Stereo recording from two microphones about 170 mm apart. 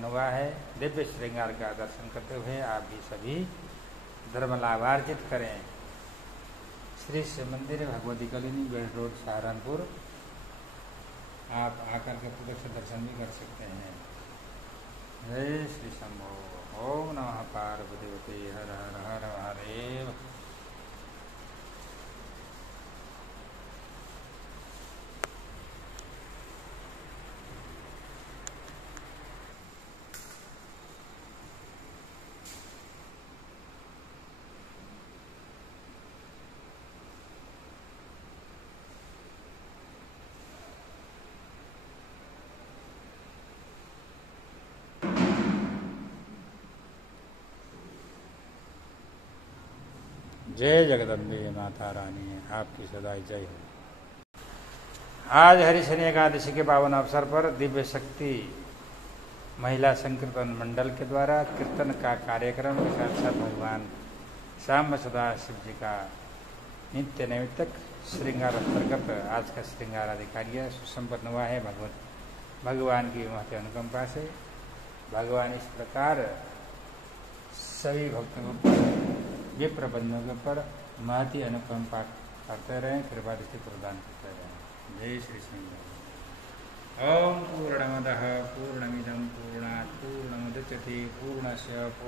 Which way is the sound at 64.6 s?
5° right (ahead or behind).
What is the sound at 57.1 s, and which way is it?
A man's voice, centre (ahead or behind).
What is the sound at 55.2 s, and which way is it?
A man's voice, centre (ahead or behind).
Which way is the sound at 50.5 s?
25° left (ahead or behind).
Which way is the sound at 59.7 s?
Centre (ahead or behind).